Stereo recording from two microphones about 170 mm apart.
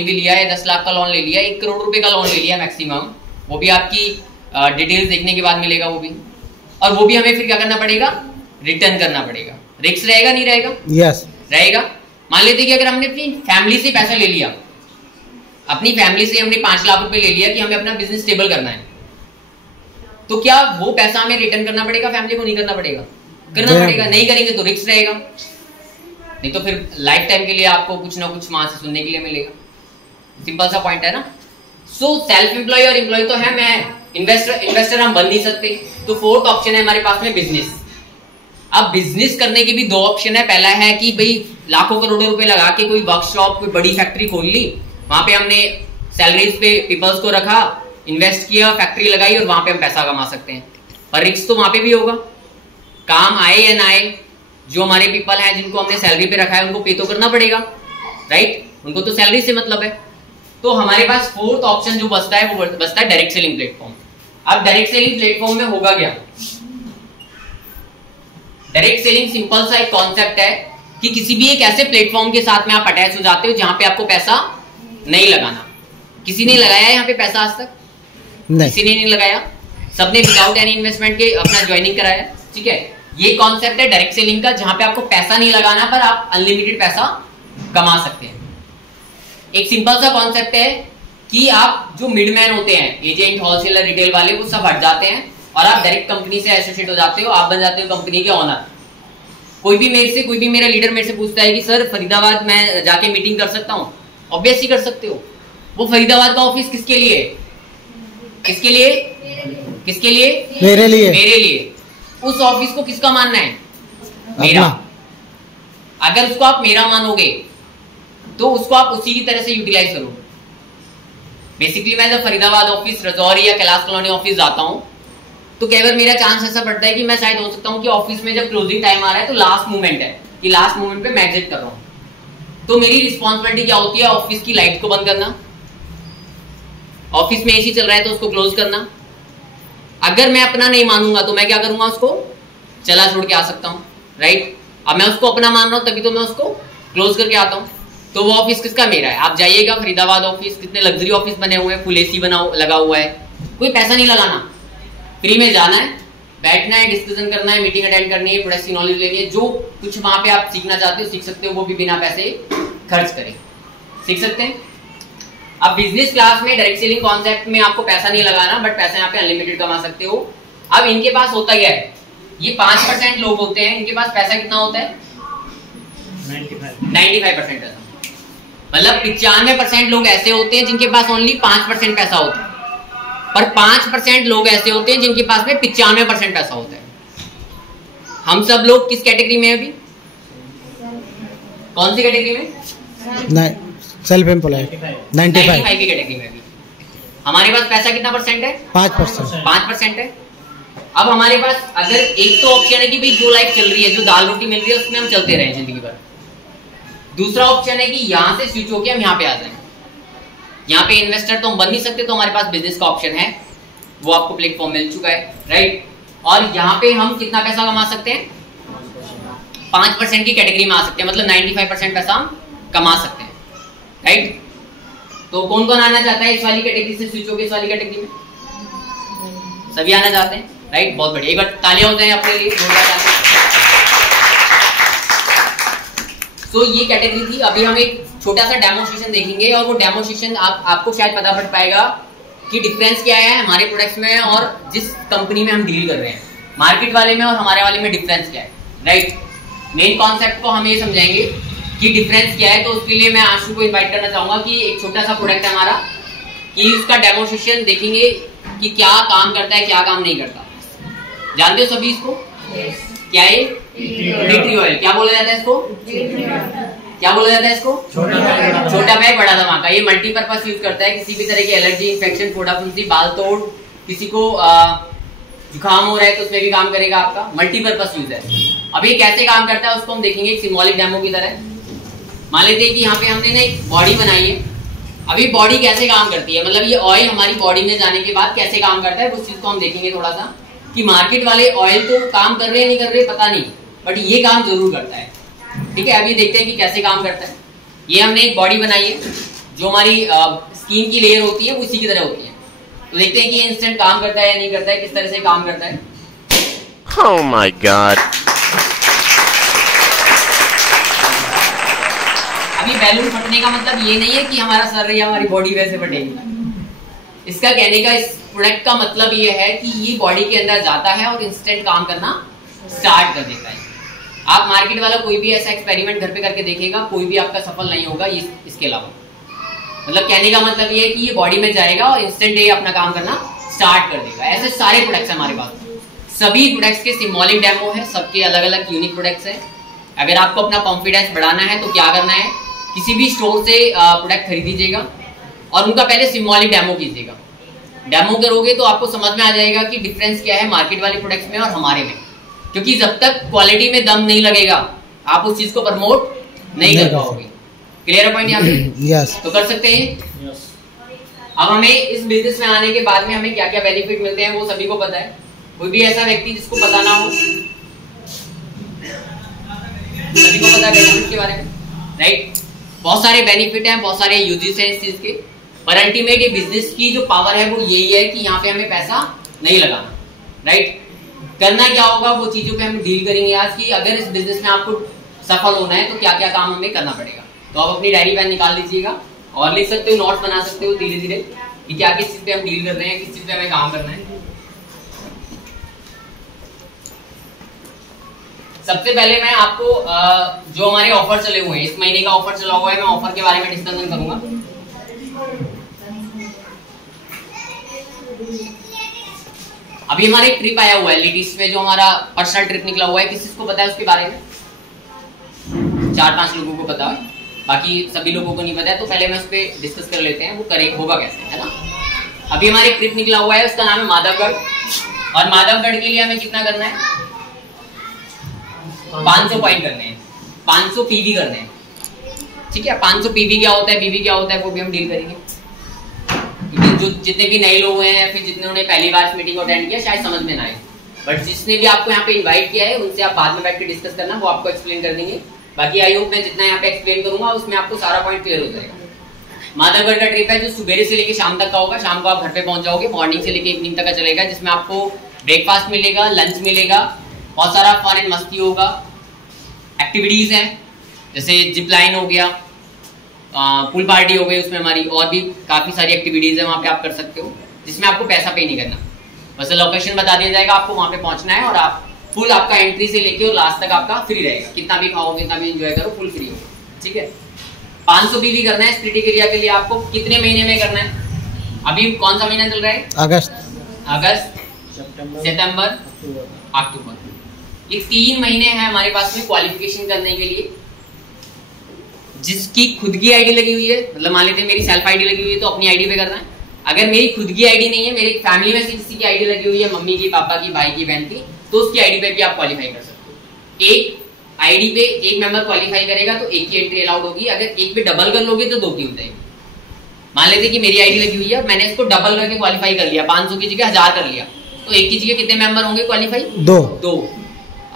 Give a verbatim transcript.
लिया है, दस लाख का लोन ले लिया, एक करोड़ रुपए का लोन ले लिया मैक्सिमम, वो भी आपकी डिटेल्स देखने के बाद मिलेगा वो भी, और वो भी हमें फिर क्या करना पड़ेगा, रिटर्न करना पड़ेगा। रिस्क रहेगा नहीं रहेगा? यस रहेगा। मान लेते कि अगर हमने अपनी फैमिली से पैसा ले लिया, अपनी फैमिली से हमने पांच लाख रुपए ले लिया कि हमें अपना बिजनेस स्टेबल करना है, तो क्या वो पैसा हमें रिटर्न करना पड़ेगा, फैमिली को नहीं करना पड़ेगा? करना पड़ेगा। नहीं करेंगे तो रिस्क रहेगा, नहीं तो फिर लाइफ टाइम के लिए आपको कुछ ना कुछ वहां से सुनने के लिए मिलेगा। सिंपल सा पॉइंट है ना। सो सेल्फ एम्प्लॉय और एम्प्लॉय तो है, मैं इन्वेस्टर इन्वेस्टर हम बन नहीं सकते। तो फोर्थ ऑप्शन है हमारे पास में बिजनेस। अब बिजनेस करने के भी दो ऑप्शन है। पहला है कि भाई लाखों करोड़ों रुपए लगा के कोई वर्कशॉप, कोई बड़ी फैक्ट्री खोल ली, वहां पे हमने सैलरीज पे पीपल्स को रखा, इन्वेस्ट किया, फैक्ट्री लगाई और वहां पे हम पैसा कमा सकते हैं। पर रिस्क तो वहां पे भी होगा, काम आए या ना आए, जो हमारे पीपल हैं जिनको हमने सैलरी पे रखा है उनको पे तो करना पड़ेगा, राइट? उनको तो सैलरी से मतलब है। तो हमारे पास फोर्थ ऑप्शन जो बचता है वो बचता है डायरेक्ट सेलिंग प्लेटफॉर्म। अब डायरेक्ट सेलिंग प्लेटफॉर्म में होगा क्या? डायरेक्ट सेलिंग सिंपल सा एक कॉन्सेप्ट है कि किसी भी एक ऐसे प्लेटफॉर्म के साथ में आप अटैच हो जाते हो जहां पे आपको पैसा नहीं लगाना। किसी ने लगाया है यहाँ पे पैसा आज तक? नहीं। किसी ने नहीं लगाया, सबने विदाउट एनी इन्वेस्टमेंट के अपना ज्वाइनिंग कराया, ठीक है। ये कॉन्सेप्ट है डायरेक्ट सेलिंग का, जहां पे आपको पैसा नहीं लगाना पर आप अनलिमिटेड पैसा कमा सकते हैं। एक सिंपल सा कॉन्सेप्ट है कि आप जो मिडमैन होते हैं, एजेंट, होलसेलर, रिटेल वाले, वो सब हट जाते हैं और आप डायरेक्ट कंपनी से एसोसिएट हो जाते हो, आप बन जाते हो कंपनी के ऑनर। कोई भी मेरे से कोई भी मेरा लीडर मेरे से पूछता है कि सर फरीदाबाद मैं जाके मीटिंग कर सकता हूँ? ऑब्वियसली कर सकते हो। वो फरीदाबाद का ऑफिस किसके लिए? किसके लिए? किसके लिए? मेरे लिए। मेरे लिए। उस ऑफिस को किसका मानना है? मेरा। अगर उसको आप मेरा मानोगे तो उसको आप उसी की तरह से यूटिलाइज करो। बेसिकली मैं जब फरीदाबाद ऑफिस, रजौरी या कैलाश कॉलोनी ऑफिस जाता हूं तो कई बार मेरा चांस ऐसा पड़ता है कि मैं शायद हो सकता हूं कि ऑफिस में जब क्लोजिंग टाइम आ रहा है तो लास्ट मोमेंट है कि लास्ट मोमेंट पे मैं एग्जिट कर रहा हूं। तो मेरी रिस्पॉन्सिबिलिटी क्या होती है? ऑफिस की लाइट को बंद करना, ऑफिस में एसी चल रहा है तो उसको क्लोज करना। अगर मैं अपना नहीं मानूंगा तो मैं क्या करूंगा? उसको चला छोड़ के आ सकता हूं, राइट? अब मैं उसको अपना मान रहा हूं तभी तो मैं उसको क्लोज करके आता हूं। तो वो ऑफिस किसका? मेरा है। आप जाइएगा फरीदाबाद ऑफिस, कितने लग्जरी ऑफिस बने हुए हैं, फुल एसी बना लगा हुआ है, कोई पैसा नहीं लगाना, फ्री में जाना है, बैठना है, डिस्कशन करना है, मीटिंग अटेंड करनी है, प्रोडक्ट की नॉलेज लेनी है, जो कुछ वहां पे आप सीखना चाहते हो सीख सकते हो, वो भी बिना पैसे खर्च करें सीख सकते हैं। अब बिजनेस क्लास में डायरेक्ट सेलिंग कॉन्सेप्ट में आपको पैसा नहीं लगाना, बट पैसा यहाँ पे अनलिमिटेड कमा सकते हो। अब इनके पास होता क्या है? ये पांच परसेंट लोग होते हैं, इनके पास पैसा कितना होता है? Ninety five percent. मतलब पिचानवे परसेंट लोग ऐसे होते हैं जिनके पास ओनली पांच परसेंट पैसा होता है, पर पांच परसेंट लोग ऐसे होते हैं जिनके पास में पिचानवे परसेंट पैसा होता है। हम सब लोग किस कैटेगरी में है अभी? कौन सी कैटेगरी में? सेल्फ एम्प्लॉय नाइन्टी फाइव की कैटेगरी में अभी। हमारे पास पैसा कितना परसेंट है? पांच परसेंट। पांच परसेंट है। अब हमारे पास अगर एक तो ऑप्शन है कि भाई जो लाइफ चल रही है, जो दाल रोटी मिल रही है उसमें हम चलते रहे जिंदगी भर। दूसरा ऑप्शन है कि यहां से स्विच होकर हम यहाँ पे आ जाएं। यहाँ पे इन्वेस्टर तो हम बन नहीं सकते, तो हमारे पास बिजनेस का ऑप्शन है, वो आपको प्लेटफॉर्म मिल चुका है, राइट? और यहाँ पे हम कितना पैसा कमा सकते हैं? पांच परसेंट की कैटेगरी में आ सकते हैं, मतलब नाइन्टी फाइव परसेंट पैसा हम कमा सकते हैं, राइट? तो कौन कौन आना चाहता है इस वाली कैटेगरी से स्विच होकर इस वाली कैटेगरी में? सभी आना चाहते हैं, राइट? बहुत बढ़िया, एक बार तालियां हो जाए अपने लिए। तो ये कैटेगरी थी। अभी हम एक छोटा सा डेमोस्ट्रेशन देखेंगे और वो डेमोस्ट्रेशन आप आपको शायद पता पड़ पाएगा कि डिफरेंस क्या है हमारे प्रोडक्ट्स में और जिस कंपनी में हम डील कर रहे हैं, मार्केट वाले में और हमारे वाले में डिफरेंस क्या है, राइट? मेन कॉन्सेप्ट को हम ये समझाएंगे कि डिफरेंस क्या है। तो उसके लिए मैं आशु को इन्वाइट करना चाहूंगा कि एक छोटा सा प्रोडक्ट है हमारा, कि उसका डेमोस्ट्रेशन देखेंगे कि क्या काम करता है, क्या काम नहीं करता। जानते हो सभी इसको? yes. क्या है? Tea tree oil. क्या बोला जाता है इसको? क्या बोला जाता है इसको? छोटा बैग बड़ा धमाका। ये मल्टीपर्पज यूज करता है। किसी भी तरह की एलर्जी, इन्फेक्शन, फोड़ा फुंसी, बाल तोड़, किसी को जुकाम हो रहा है तो उसमें भी काम करेगा आपका। मल्टीपर्पज यूज है। अब ये कैसे काम करता है उसको हम देखेंगे एक सिंबॉलिक डेमो की तरह। मान लेते हैं कि यहाँ पे हमने ना एक बॉडी बनाई है। अभी बॉडी कैसे काम करती है, मतलब ये ऑयल हमारी बॉडी में जाने के बाद कैसे काम करता है उस चीज को हम देखेंगे थोड़ा सा। कि मार्केट वाले ऑयल तो काम कर रहे हैं नहीं कर रहे पता नहीं, बट ये काम जरूर करता है। ठीक है, अब ये देखते हैं कि कैसे काम करता है। ये हमने एक बॉडी बनाई है, जो हमारी स्किन की लेयर होती है वो इसी की तरह होती है। तो देखते हैं कि ये इंस्टेंट काम करता है या नहीं करता है, किस तरह से काम करता है। Oh my God! अभी बैलून फटने का मतलब ये नहीं है कि हमारा सर या हमारी बॉडी वैसे फटेगी। इसका कहने का, इस प्रोडक्ट का मतलब ये है कि ये बॉडी के अंदर जाता है और इंस्टेंट काम करना स्टार्ट कर देता है। आप मार्केट वाला कोई भी ऐसा एक्सपेरिमेंट घर पे करके देखेगा, कोई भी आपका सफल नहीं होगा इस, इसके अलावा। मतलब कहने का मतलब ये है कि ये बॉडी में जाएगा और इंस्टेंट ये अपना काम करना स्टार्ट कर देगा। ऐसे सारे प्रोडक्ट्स हमारे पास। सभी प्रोडक्ट्स के सिंबॉलिक डेमो है, सबके अलग अलग यूनिक प्रोडक्ट्स है। अगर आपको अपना कॉन्फिडेंस बढ़ाना है तो क्या करना है, किसी भी स्टोर से प्रोडक्ट खरीदीजिएगा और उनका पहले सिंबॉलिक डेमो कीजिएगा। डेमो करोगे तो आपको समझ में आ जाएगा कि डिफरेंस क्या है मार्केट वाले प्रोडक्ट्स में और हमारे में। क्योंकि जब तक क्वालिटी में दम नहीं लगेगा आप उस चीज को प्रमोट नहीं कर पाओगे। क्लियर है पॉइंट यहाँ पे? यस। तो कर सकते हैं। यस। अब हमें इस बिजनेस में आने के बाद में हमें क्या क्या बेनिफिट मिलते हैं वो सभी को पता है। कोई भी ऐसा व्यक्ति जिसको पता ना हो, सभी को पता है बेनिफिट के बारे में, राइट? बहुत सारे बेनिफिट हैं, बहुत सारे यूजेस हैं इस चीज के। पर अल्टीमेट ये बिजनेस की जो पावर है वो यही है कि यहाँ पे हमें पैसा नहीं लगाना, राइट? करना क्या होगा वो चीजों पे हम डील करेंगे आज की अगर इस बिजनेस में आपको सफल होना है तो क्या क्या काम हमें करना पड़ेगा। तो आप अपनी डायरी पेन निकाल लीजिएगा और लिख सकते हो, नोट्स बना सकते हो धीरे धीरे कि क्या किस चीज पे हम डील कर रहे हैं, किस चीज पे हमें काम करना है। सबसे पहले मैं आपको जो हमारे ऑफर चले हुए हैं, इस महीने का ऑफर चला हुआ है, मैं ऑफर के बारे में डिस्कशन करूंगा। अभी हमारा एक ट्रिप आया हुआ है लेडीज में, जो हमारा पर्सनल ट्रिप निकला हुआ है। किसी को पता है उसके बारे में? चार पांच लोगों को पता है, बाकी सभी लोगों को नहीं पता है। तो पहले मैं उस पर डिस्कस कर लेते हैं वो करे होगा कैसे, है ना? अभी हमारे एक ट्रिप निकला हुआ है, उसका नाम है माधवगढ़। और माधवगढ़ के लिए हमें कितना करना है? पाँच सौ पॉइंट करने हैं, पाँच सौ पीवी करने हैं। ठीक है, पाँच सौ पीवी क्या होता है, पीवी क्या होता है वो भी हम डील करेंगे। जो जितने भी नए लोग हैं, फिर जितने पहली बार इस मीटिंग को अटेंड किया शायद समझ में ना आए, बट जिसने भी आपको यहाँ पे इनवाइट किया है उनसे आप बाद में बैठ के डिस्कस करना, वो आपको एक्सप्लेन कर देंगे। बाकी आई होप मैं जितना यहाँ पे एक्सप्लेन करूंगा उसमें आपको सारा पॉइंट क्लियर हो जाएगा। माधवगढ़ का ट्रिप है जो सुबह से लेकर शाम तक का होगा। शाम को आप घर पे पहुंच जाओगे, मॉर्निंग से लेकर इवनिंग तक का चलेगा, जिसमें आपको ब्रेकफास्ट मिलेगा, लंच मिलेगा, बहुत सारा फन एंड मस्ती होगा। एक्टिविटीज हैं जैसे जिप लाइन हो गया, पूल पार्टी हो गई, उसमें हमारी और भी काफी सारी एक्टिविटीज है वहाँ पे आप कर सकते हो, जिसमें आपको पैसा पे नहीं करना। बस लोकेशन बता दिया जाएगा, आपको वहाँ पे पहुंचना है और आप फुल आपका एंट्री से लेके और लास्ट तक आपका फ्री रहेगा। कितना भी खाओ, कितना भी एंजॉय करो, फुल फ्री होगा। ठीक है, पाँच सौ बीवी करना है इस क्राइटेरिया के लिए। आपको कितने महीने में करना है? अभी कौन सा महीना चल रहा है? अगस्त, अगस्त, सितंबर, अक्टूबर। ये तीन महीने हैं हमारे पास में क्वालिफिकेशन करने के लिए। जिसकी खुद की आईडी लगी हुई है, मतलब मान लेते हैं मेरी सेल्फ आईडी लगी हुई है तो अपनी आईडी पे करना है। अगर मेरी खुद की आईडी नहीं है, मेरी फैमिली में से किसी की आईडी लगी हुई है, मम्मी की, पापा की, भाई की, बहन की, तो उसकी आईडी पे भी आप क्वालिफाई कर सकते हो। एक आईडी पे एक मेंबर क्वालिफाई करेगा तो एक की एंट्री अलाउड होगी। अगर एक पे डबल कर लोगे तो दो की हो जाएगी। मान लेते कि मेरी आईडी लगी हुई है और मैंने इसको डबल करके क्वालिफाई कर लिया, पांच सौ की जगह हजार कर लिया, तो एक की जगह कितने मेंबर होंगे क्वालिफाई? दो। दो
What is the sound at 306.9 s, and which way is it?
Speech, centre (ahead or behind).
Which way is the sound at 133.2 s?
15° right (ahead or behind).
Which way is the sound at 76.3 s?
5° left (ahead or behind).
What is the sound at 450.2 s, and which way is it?
Speech, 10° right (ahead or behind).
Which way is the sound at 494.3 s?
10° left (ahead or behind).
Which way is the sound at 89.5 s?
10° right (ahead or behind).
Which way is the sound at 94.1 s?
15° right (ahead or behind).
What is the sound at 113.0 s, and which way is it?
Speech, 5° right (ahead or behind).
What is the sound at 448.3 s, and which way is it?
A man's voice, 15° right (ahead or behind).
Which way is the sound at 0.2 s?
Centre (ahead or behind).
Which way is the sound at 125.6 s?
15° left (ahead or behind).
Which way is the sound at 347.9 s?
Centre (ahead or behind).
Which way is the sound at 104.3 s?
5° right (ahead or behind).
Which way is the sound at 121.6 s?
10° right (ahead or behind).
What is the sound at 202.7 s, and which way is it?
A man's voice, 5° left (ahead or behind).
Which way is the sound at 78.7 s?
5° left (ahead or behind).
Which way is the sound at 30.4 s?
5° right (ahead or behind).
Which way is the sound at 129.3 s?
10° right (ahead or behind).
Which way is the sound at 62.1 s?
Centre (ahead or behind).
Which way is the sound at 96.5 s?
10° right (ahead or behind).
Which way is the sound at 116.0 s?
5° right (ahead or behind).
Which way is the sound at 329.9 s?
10° right (ahead or behind).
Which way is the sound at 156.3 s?
20° right (ahead or behind).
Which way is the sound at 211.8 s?
5° left (ahead or behind).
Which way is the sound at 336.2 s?
5° right (ahead or behind).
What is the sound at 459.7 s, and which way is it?
A woman's voice, 10° right (ahead or behind).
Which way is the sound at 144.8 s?
5° left (ahead or behind).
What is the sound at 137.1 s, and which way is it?
A man's voice, 5° left (ahead or behind).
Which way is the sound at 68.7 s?
15° right (ahead or behind).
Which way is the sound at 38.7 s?
5° right (ahead or behind).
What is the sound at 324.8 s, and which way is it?
Speech, 10° right (ahead or behind).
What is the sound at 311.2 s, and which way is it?
Applause, centre (ahead or behind).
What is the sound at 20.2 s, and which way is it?
A woman's voice, 5° right (ahead or behind).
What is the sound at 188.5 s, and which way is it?
A woman's voice, 5° left (ahead or behind).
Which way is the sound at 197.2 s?
10° left (ahead or behind).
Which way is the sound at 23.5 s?
10° right (ahead or behind).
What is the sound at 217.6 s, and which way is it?
A woman's voice, centre (ahead or behind).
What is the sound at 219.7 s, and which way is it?
A woman's voice, centre (ahead or behind).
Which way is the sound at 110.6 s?
35° left (ahead or behind).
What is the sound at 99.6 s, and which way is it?
A man's voice, 10° right (ahead or behind).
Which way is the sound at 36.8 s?
10° right (ahead or behind).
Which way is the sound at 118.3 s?
5° right (ahead or behind).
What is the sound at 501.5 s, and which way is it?
A man's voice, 5° right (ahead or behind).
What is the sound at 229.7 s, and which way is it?
A woman's voice, 5° left (ahead or behind).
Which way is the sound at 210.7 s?
5° left (ahead or behind).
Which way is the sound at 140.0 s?
Centre (ahead or behind).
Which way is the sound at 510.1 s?
Centre (ahead or behind).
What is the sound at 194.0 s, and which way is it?
Speech, 45° left (ahead or behind).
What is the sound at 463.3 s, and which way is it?
A man's voice, 10° left (ahead or behind).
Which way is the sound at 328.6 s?
10° right (ahead or behind).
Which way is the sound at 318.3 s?
10° right (ahead or behind).